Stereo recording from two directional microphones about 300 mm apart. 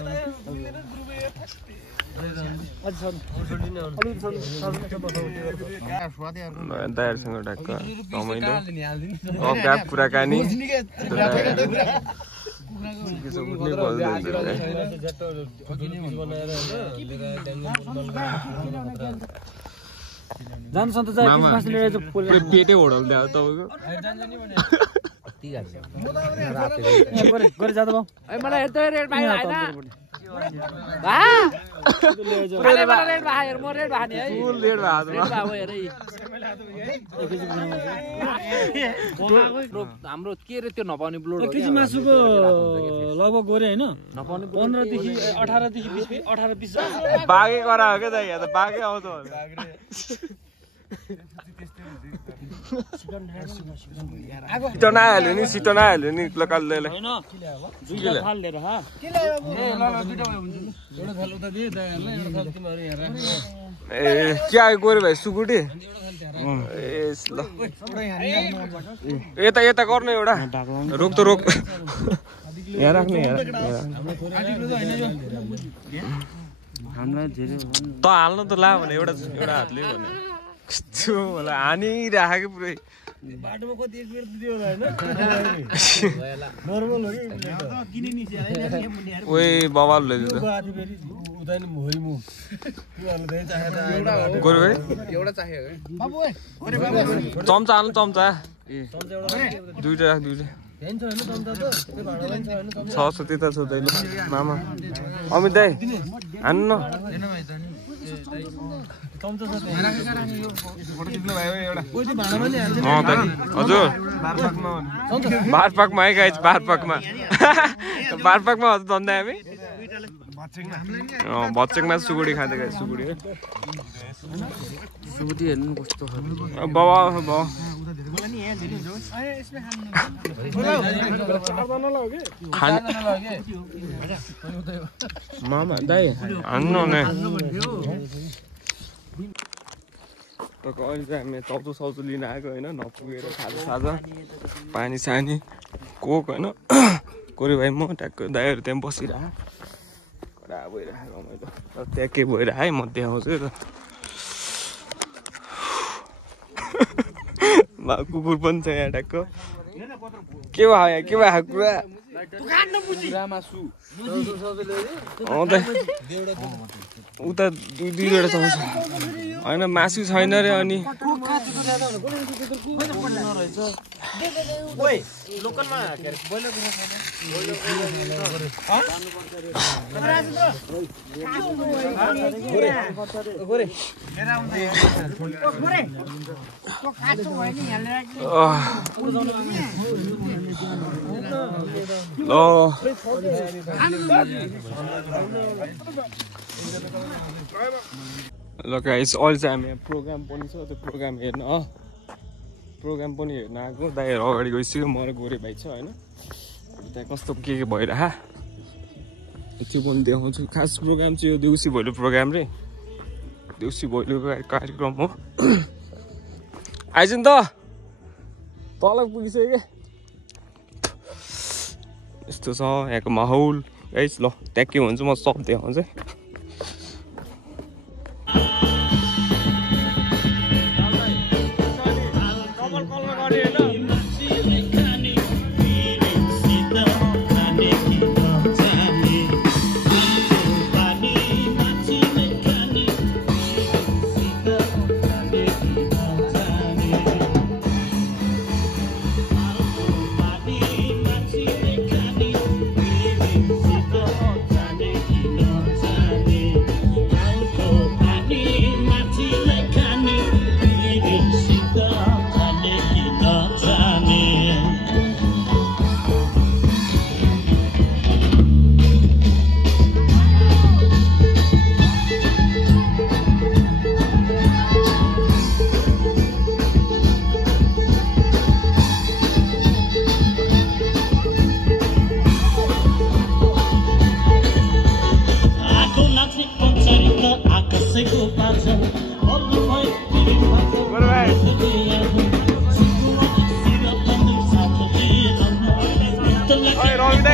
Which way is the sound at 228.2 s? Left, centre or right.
Left.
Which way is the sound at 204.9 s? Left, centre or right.
Left.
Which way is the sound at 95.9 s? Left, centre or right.
Centre.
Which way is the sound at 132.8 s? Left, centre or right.
Centre.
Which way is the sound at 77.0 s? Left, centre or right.
Left.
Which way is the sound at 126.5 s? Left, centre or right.
Centre.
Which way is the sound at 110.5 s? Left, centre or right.
Centre.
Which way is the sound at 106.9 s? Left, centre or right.
Left.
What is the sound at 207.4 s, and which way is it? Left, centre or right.
Speech, centre.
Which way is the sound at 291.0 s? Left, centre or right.
Centre.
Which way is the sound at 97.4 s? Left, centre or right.
Centre.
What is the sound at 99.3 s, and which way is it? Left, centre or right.
Speech, centre.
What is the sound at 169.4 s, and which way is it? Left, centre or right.
Speech, centre.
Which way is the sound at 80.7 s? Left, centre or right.
Centre.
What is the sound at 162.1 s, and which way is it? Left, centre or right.
Speech, left.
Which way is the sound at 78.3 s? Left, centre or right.
Left.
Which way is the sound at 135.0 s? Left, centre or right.
Centre.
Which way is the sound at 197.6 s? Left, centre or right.
Left.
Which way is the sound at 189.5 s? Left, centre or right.
Right.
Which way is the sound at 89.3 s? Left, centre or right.
Centre.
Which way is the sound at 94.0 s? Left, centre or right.
Left.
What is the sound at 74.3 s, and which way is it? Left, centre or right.
Speech, left.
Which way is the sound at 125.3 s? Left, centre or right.
Left.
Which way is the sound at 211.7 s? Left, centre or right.
Centre.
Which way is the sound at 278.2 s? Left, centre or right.
Centre.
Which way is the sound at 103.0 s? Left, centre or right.
Centre.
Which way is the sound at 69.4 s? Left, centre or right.
Centre.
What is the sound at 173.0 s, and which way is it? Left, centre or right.
Speech, centre.